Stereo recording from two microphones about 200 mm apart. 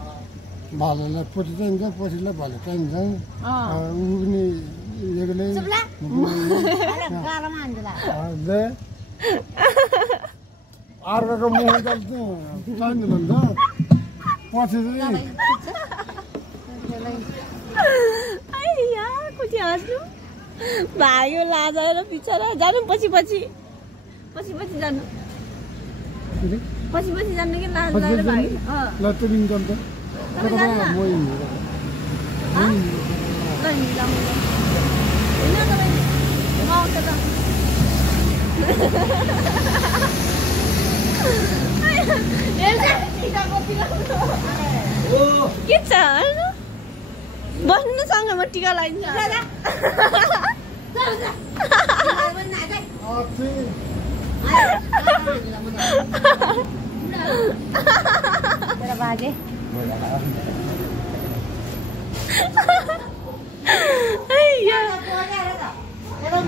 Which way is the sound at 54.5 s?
5° left (ahead or behind).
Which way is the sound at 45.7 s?
40° left (ahead or behind).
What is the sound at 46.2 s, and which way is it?
A woman's voice, 25° left (ahead or behind).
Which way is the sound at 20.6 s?
50° right (ahead or behind).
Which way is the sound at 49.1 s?
5° right (ahead or behind).